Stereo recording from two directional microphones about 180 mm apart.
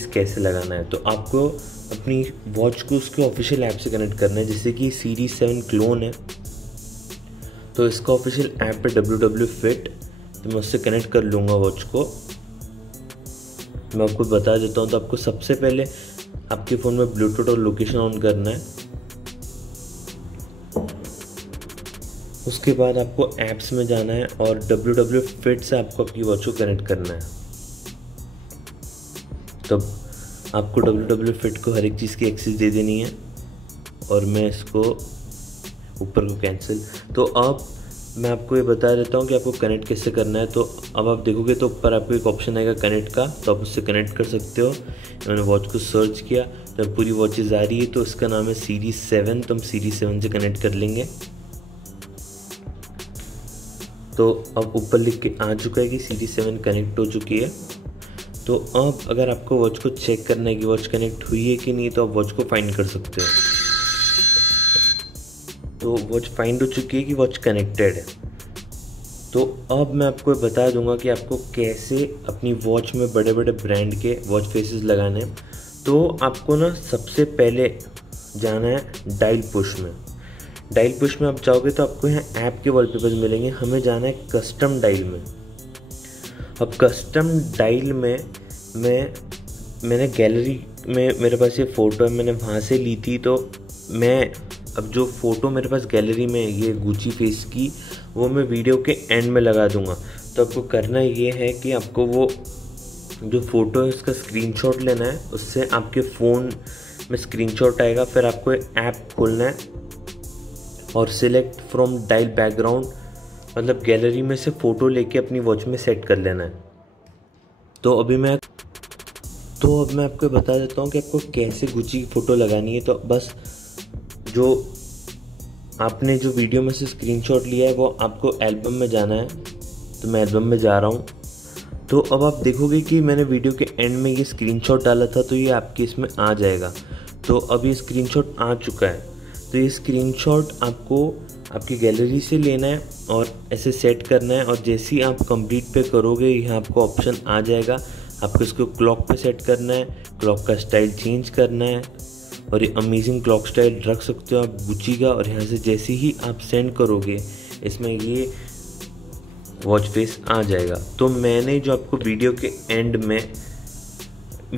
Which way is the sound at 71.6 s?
20° right (ahead or behind).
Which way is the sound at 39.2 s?
Centre (ahead or behind).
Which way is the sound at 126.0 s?
20° right (ahead or behind).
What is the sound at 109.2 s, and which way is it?
Speech, 20° right (ahead or behind).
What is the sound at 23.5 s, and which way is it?
A man's voice, 40° right (ahead or behind).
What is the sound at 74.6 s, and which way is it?
Speech, 30° right (ahead or behind).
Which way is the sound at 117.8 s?
30° right (ahead or behind).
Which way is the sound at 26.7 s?
25° right (ahead or behind).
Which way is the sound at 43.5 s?
35° right (ahead or behind).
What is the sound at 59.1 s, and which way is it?
Speech, 35° right (ahead or behind).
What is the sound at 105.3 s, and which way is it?
Speech, 15° right (ahead or behind).